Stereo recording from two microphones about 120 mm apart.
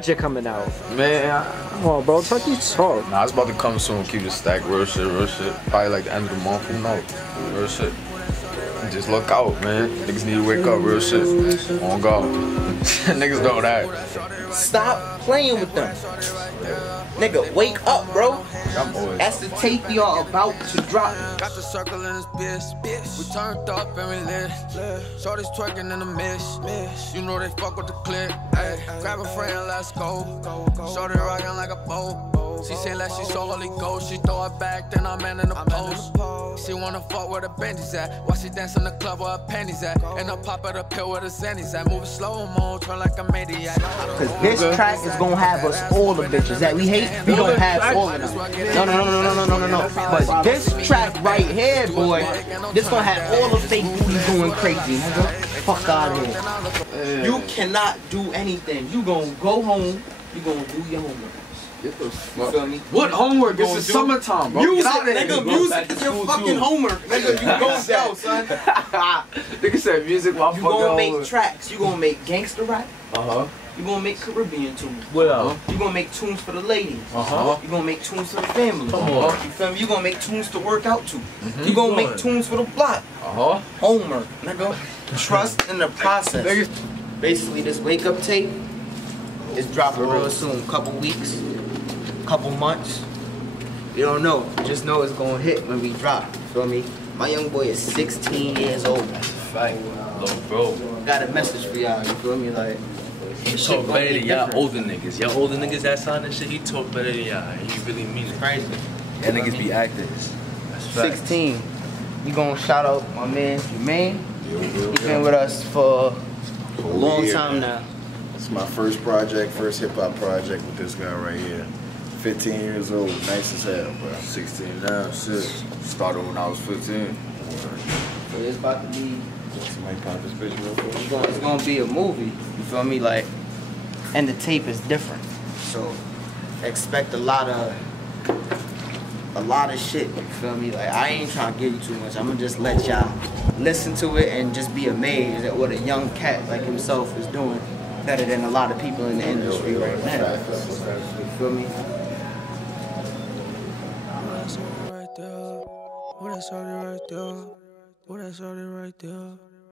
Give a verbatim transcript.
Shit coming out. Man, come on, bro. Talk you talk. Nah, it's about to come soon. Keep the stack. Real shit, real shit. Probably like the end of the month. Who knows? Real shit. Just look out, man. Niggas need to wake up. Real shit. On go. Niggas know that. Stop playing with them. Yeah. Nigga, wake up, bro. That's the tape y'all about to drop. Got the circle in his bitch, bitch. We turned up and we lit. Shorty's twerking in the mish. You know they fuck with the clip. Ay, grab a friend, let's go. Shorty rocking like a boat. She say like she so Holy Ghost. She throw it back, then I'm in the post. She wanna fuck where the Benji's at. While she dance in the club where her panties at. And I pop her the pill where the Xannies at. Move slow mo, turn like a maniac. Cause this track is gonna have us all the bitches that we hate. We gonna have all of them. No, no, no, no, no, no, no, no, no. But this track right here, boy, this gonna have all the fake booties going crazy. Fuck out of here. You cannot do anything. You gonna go home. You gonna do your homework. Get the fuck. Feel me? What homework? This is summertime, bro. Music, nigga. Music is your fucking homework, nigga. You gonna go, son. Nigga said music while fucking homework. You gonna make tracks. You gonna make gangster rap. Uh huh. You gonna make Caribbean tunes. What else? You gonna make tunes for the ladies. Uh huh. You gonna make tunes for the family. Come on. You feel me? You gonna make tunes to work out to. Mm-hmm. You gonna make tunes for the block. Uh huh. Homework, nigga. Trust in the process. Basically, this wake up tape is dropping real soon. Couple weeks, couple months. You don't know. Just know it's gonna hit when we drop. You feel me? My young boy is sixteen years old. That's a fact, little bro. Got a message for y'all. You feel me? Like. He talk better than y'all older niggas. Y'all older niggas that sign that shit, he talk better than y'all. He really mean it. Crazy. Y'all niggas be actors. That's facts. sixteen. You gonna shout out my man Jermaine. He's been with us for a long time now. It's my first project, first hip hop project with this guy right here. fifteen years old, nice as hell, bro. sixteen now, shit. Started when I was fifteen. So it's about to be. Somebody pop this bitch real quick. It's gonna, it's gonna be a movie, you feel me? Like, and the tape is different. So expect a lot of a lot of shit, you feel me? Like, I ain't trying to give you too much. I'm gonna just let y'all listen to it and just be amazed at what a young cat like himself is doing better than a lot of people in the industry right now. You feel me? Oh, that's already right there. Oh, that's already right there.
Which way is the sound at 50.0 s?
Centre (ahead or behind).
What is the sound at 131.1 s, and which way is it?
Speech, 25° right (ahead or behind).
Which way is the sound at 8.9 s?
5° left (ahead or behind).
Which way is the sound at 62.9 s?
Centre (ahead or behind).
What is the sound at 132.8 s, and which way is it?
Speech, centre (ahead or behind).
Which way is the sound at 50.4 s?
15° right (ahead or behind).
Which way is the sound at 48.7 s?
10° left (ahead or behind).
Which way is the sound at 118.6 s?
10° left (ahead or behind).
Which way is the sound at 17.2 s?
5° right (ahead or behind).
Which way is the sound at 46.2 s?
5° left (ahead or behind).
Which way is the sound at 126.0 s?
15° left (ahead or behind).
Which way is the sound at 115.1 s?
5° left (ahead or behind).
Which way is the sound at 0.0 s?
10° left (ahead or behind).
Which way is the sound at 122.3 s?
15° right (ahead or behind).